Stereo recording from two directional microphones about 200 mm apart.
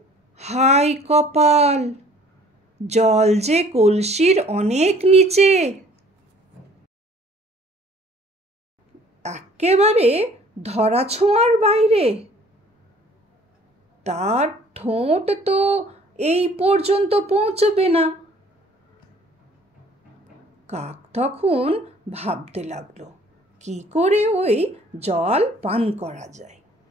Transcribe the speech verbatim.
হায় কপাল, জল যে কলসির অনেক নিচে। একেবারে ধরা ছোঁয়ার বাইরে। তার ঠোঁট তো এই পর্যন্ত পৌঁছবে না। কাক তখন ভাবতে লাগলো কি করে ওই জল পান করা যায়।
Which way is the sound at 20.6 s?
35° right (ahead or behind).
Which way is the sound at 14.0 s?
35° right (ahead or behind).